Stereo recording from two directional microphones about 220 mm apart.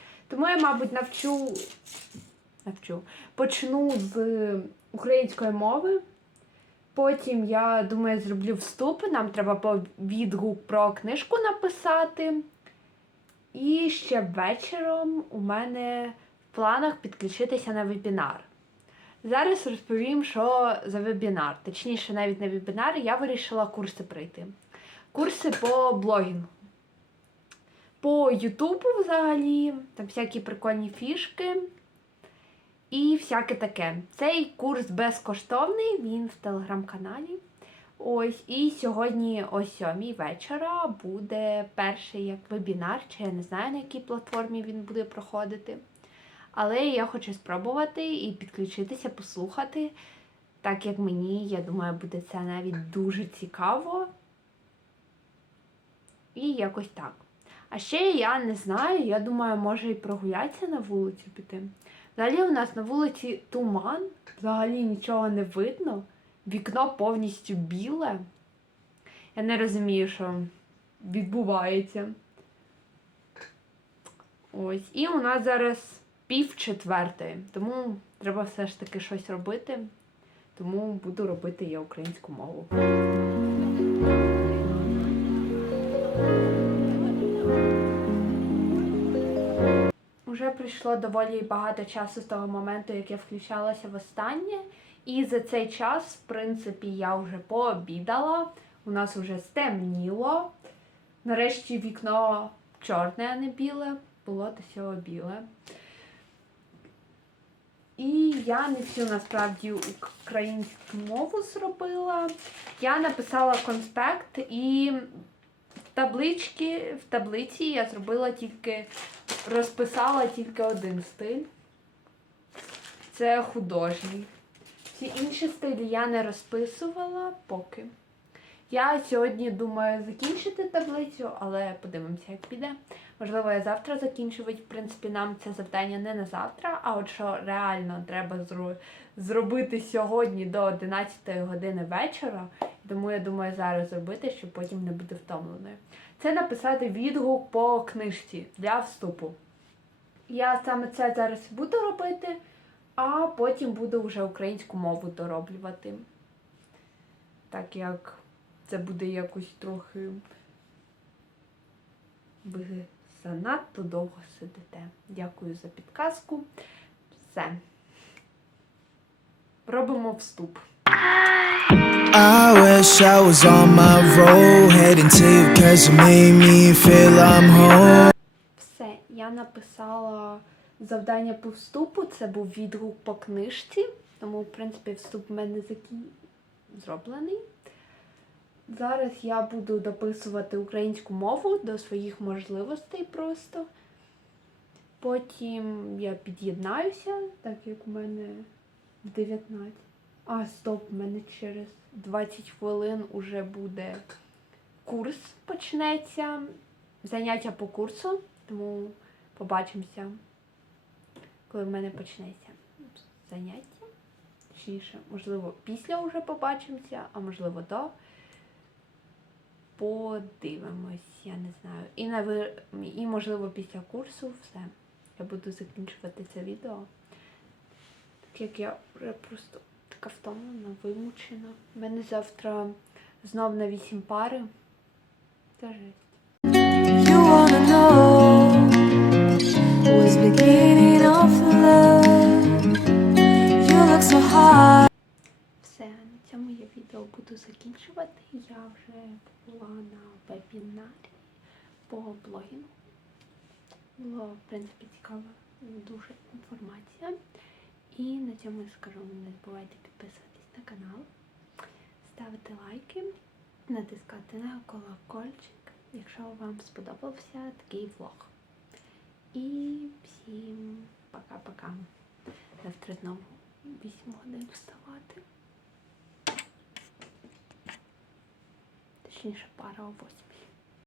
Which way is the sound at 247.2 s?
5° right (ahead or behind).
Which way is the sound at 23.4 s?
5° right (ahead or behind).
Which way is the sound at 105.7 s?
Centre (ahead or behind).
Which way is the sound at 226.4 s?
10° right (ahead or behind).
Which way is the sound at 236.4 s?
Centre (ahead or behind).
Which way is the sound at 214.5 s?
10° right (ahead or behind).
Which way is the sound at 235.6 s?
10° right (ahead or behind).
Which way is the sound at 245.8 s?
5° right (ahead or behind).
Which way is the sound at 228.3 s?
5° right (ahead or behind).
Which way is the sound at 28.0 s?
5° right (ahead or behind).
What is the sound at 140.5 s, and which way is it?
A woman's voice, 5° right (ahead or behind).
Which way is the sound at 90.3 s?
5° right (ahead or behind).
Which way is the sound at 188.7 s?
10° right (ahead or behind).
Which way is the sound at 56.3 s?
5° right (ahead or behind).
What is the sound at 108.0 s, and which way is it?
Speech, 10° right (ahead or behind).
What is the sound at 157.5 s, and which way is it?
A woman's voice, 5° right (ahead or behind).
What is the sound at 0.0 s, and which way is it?
Speech, 10° right (ahead or behind).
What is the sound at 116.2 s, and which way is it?
Speech, 5° right (ahead or behind).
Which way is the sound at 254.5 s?
5° right (ahead or behind).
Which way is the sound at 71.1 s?
10° right (ahead or behind).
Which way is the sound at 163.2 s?
5° right (ahead or behind).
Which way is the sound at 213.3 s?
5° right (ahead or behind).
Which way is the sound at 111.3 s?
5° right (ahead or behind).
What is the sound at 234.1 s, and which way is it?
Speech, 10° right (ahead or behind).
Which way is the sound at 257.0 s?
5° right (ahead or behind).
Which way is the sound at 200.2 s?
10° right (ahead or behind).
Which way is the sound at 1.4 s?
30° right (ahead or behind).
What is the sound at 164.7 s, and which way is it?
Speech, 5° right (ahead or behind).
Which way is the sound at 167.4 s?
5° right (ahead or behind).